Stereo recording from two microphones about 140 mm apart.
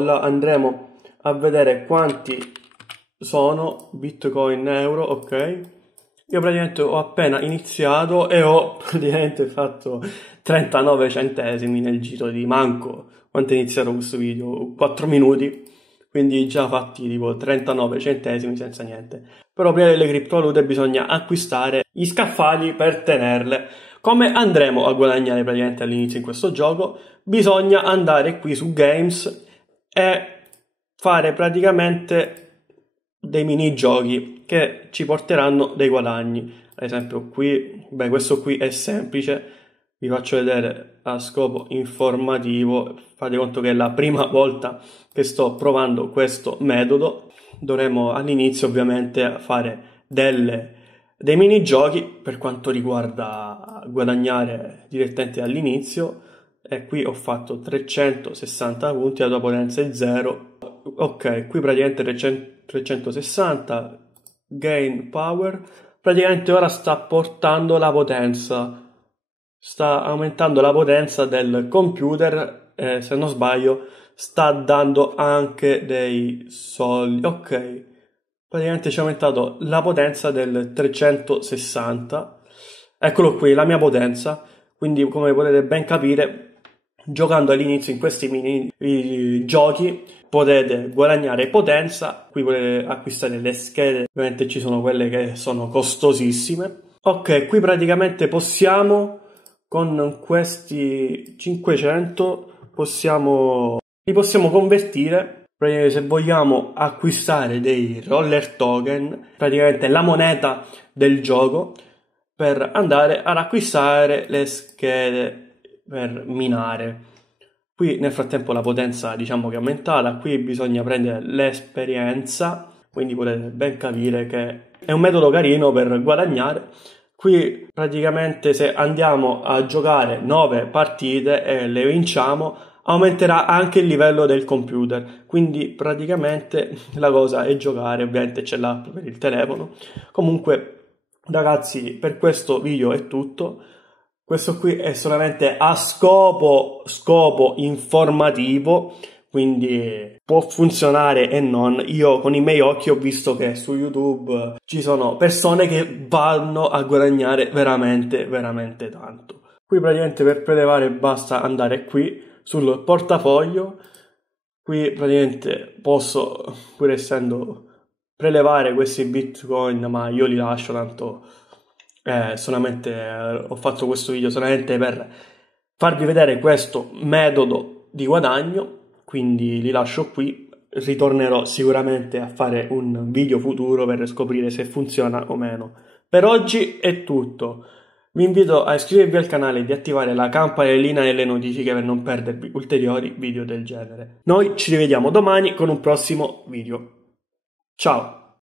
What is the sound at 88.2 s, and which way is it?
A man's voice, 5° right (ahead or behind).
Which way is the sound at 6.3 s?
10° left (ahead or behind).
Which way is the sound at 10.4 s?
10° left (ahead or behind).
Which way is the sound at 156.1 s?
Centre (ahead or behind).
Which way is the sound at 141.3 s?
25° right (ahead or behind).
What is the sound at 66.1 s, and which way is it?
Speech, 10° right (ahead or behind).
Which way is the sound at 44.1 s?
5° right (ahead or behind).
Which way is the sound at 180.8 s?
15° right (ahead or behind).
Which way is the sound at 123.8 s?
10° right (ahead or behind).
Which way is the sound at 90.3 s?
Centre (ahead or behind).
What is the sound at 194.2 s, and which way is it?
A man's voice, 5° left (ahead or behind).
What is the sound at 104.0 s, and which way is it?
A man's voice, 15° right (ahead or behind).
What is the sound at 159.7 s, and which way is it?
A man's voice, 15° left (ahead or behind).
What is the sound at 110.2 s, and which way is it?
A man's voice, 15° left (ahead or behind).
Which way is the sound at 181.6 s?
15° right (ahead or behind).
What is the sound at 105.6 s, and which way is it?
A man's voice, 10° left (ahead or behind).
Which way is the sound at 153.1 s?
20° right (ahead or behind).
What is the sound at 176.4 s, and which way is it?
A man's voice, 5° right (ahead or behind).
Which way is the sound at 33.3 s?
Centre (ahead or behind).